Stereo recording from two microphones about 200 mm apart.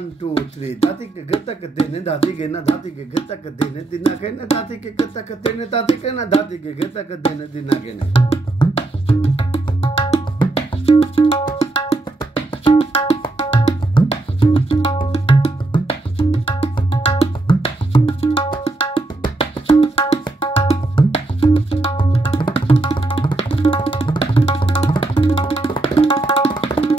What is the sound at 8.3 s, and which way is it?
Music, 30° left (ahead or behind).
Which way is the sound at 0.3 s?
30° left (ahead or behind).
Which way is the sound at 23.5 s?
25° left (ahead or behind).